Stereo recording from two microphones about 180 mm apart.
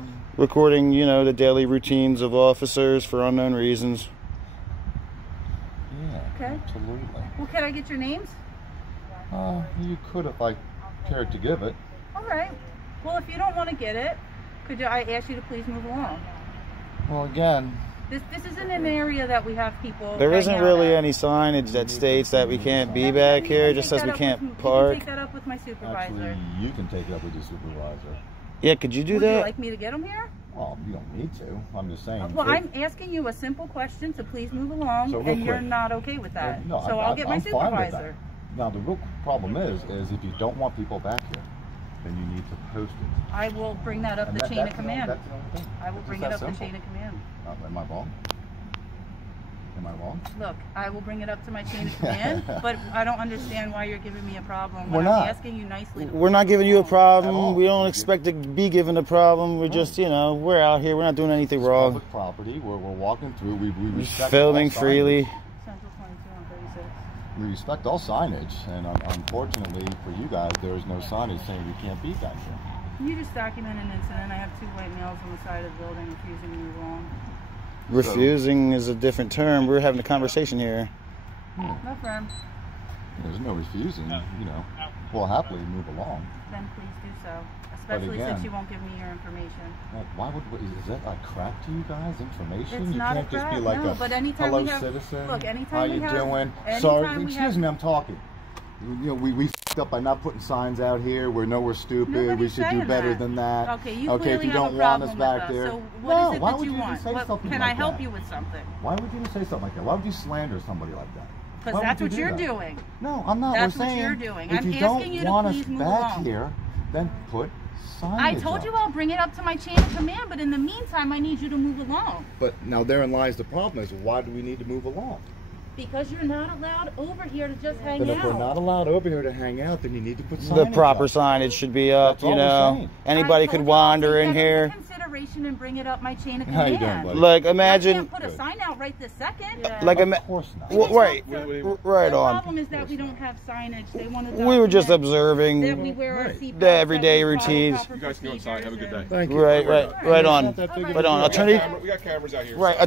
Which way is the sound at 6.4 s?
10° left (ahead or behind).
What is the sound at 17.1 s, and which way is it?
Speech, 30° left (ahead or behind).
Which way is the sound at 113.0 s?
20° left (ahead or behind).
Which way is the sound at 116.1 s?
20° left (ahead or behind).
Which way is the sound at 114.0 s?
Centre (ahead or behind).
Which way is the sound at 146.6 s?
10° right (ahead or behind).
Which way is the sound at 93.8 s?
20° left (ahead or behind).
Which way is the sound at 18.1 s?
10° left (ahead or behind).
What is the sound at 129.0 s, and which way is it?
Speech, 55° left (ahead or behind).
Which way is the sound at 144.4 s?
10° right (ahead or behind).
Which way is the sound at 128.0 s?
40° left (ahead or behind).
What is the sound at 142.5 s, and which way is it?
A man's voice, 45° left (ahead or behind).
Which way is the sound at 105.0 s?
25° left (ahead or behind).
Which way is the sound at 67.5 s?
25° left (ahead or behind).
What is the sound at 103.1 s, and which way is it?
Speech, 20° left (ahead or behind).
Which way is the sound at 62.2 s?
30° left (ahead or behind).